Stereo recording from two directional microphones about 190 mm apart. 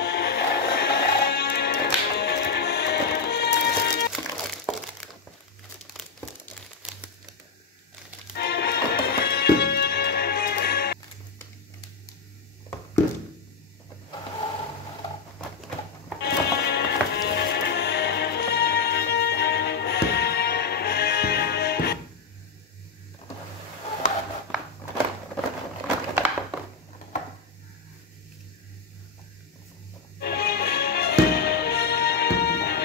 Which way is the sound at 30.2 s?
55° left (ahead or behind).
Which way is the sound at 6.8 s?
5° right (ahead or behind).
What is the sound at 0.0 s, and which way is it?
Music, 60° left (ahead or behind).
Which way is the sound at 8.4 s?
60° left (ahead or behind).